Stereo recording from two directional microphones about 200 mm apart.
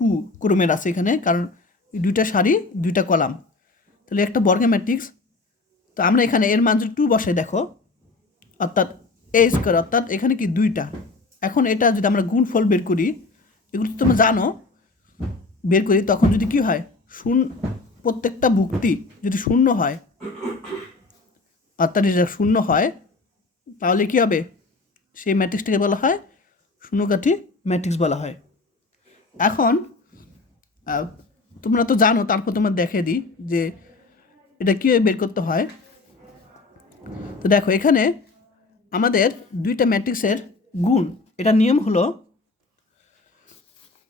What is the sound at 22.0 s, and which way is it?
Speech, 45° left (ahead or behind).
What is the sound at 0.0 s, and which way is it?
Speech, 40° left (ahead or behind).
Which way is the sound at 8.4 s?
40° left (ahead or behind).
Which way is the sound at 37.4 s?
45° left (ahead or behind).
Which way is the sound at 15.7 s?
45° left (ahead or behind).